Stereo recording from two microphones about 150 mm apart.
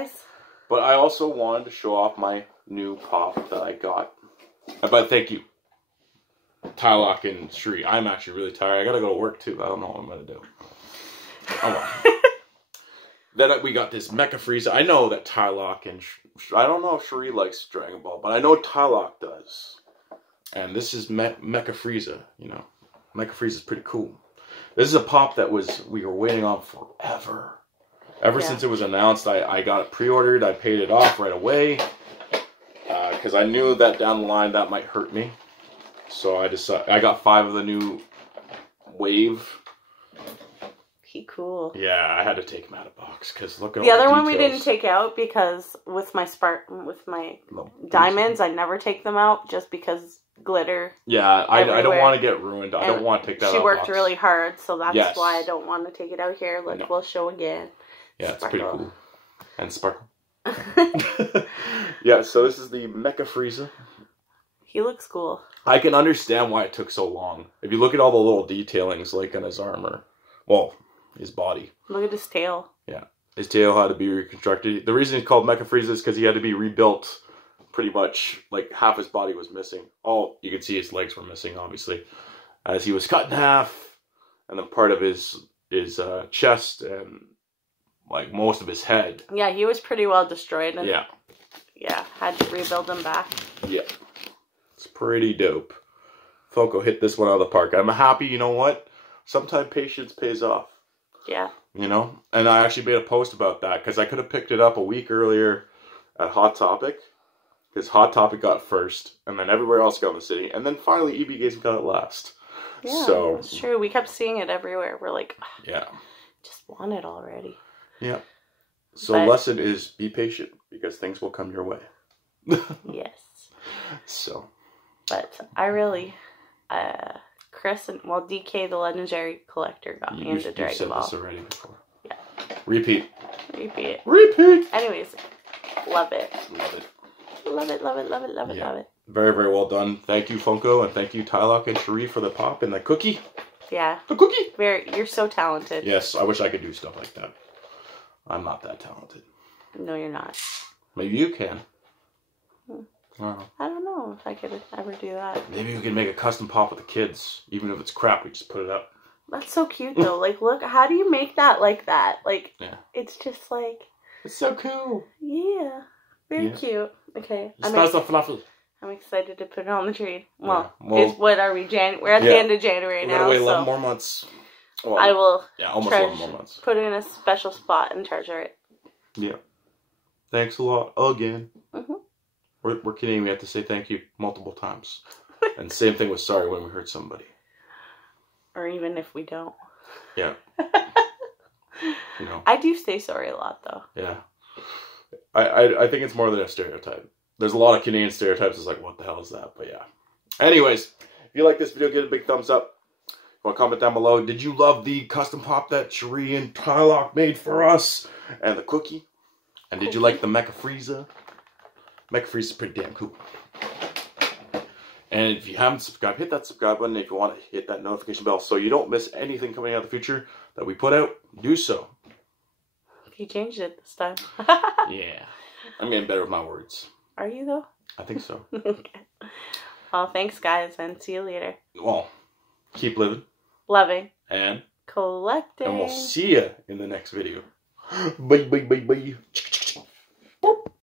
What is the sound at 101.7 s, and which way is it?
Speech, 25° right (ahead or behind).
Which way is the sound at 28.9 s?
25° right (ahead or behind).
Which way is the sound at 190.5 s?
Centre (ahead or behind).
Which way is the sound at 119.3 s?
20° right (ahead or behind).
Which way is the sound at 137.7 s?
15° left (ahead or behind).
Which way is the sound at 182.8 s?
30° right (ahead or behind).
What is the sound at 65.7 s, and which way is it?
Speech, 20° right (ahead or behind).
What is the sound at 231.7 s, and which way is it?
Speech, 25° right (ahead or behind).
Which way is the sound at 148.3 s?
25° right (ahead or behind).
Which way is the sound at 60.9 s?
30° right (ahead or behind).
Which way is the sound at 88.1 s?
15° right (ahead or behind).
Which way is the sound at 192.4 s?
10° left (ahead or behind).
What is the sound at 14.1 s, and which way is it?
Speech, 30° right (ahead or behind).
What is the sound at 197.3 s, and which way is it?
Speech, 25° right (ahead or behind).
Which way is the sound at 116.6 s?
5° left (ahead or behind).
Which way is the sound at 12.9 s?
30° right (ahead or behind).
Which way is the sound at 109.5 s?
25° right (ahead or behind).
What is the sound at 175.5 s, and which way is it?
Speech, 30° right (ahead or behind).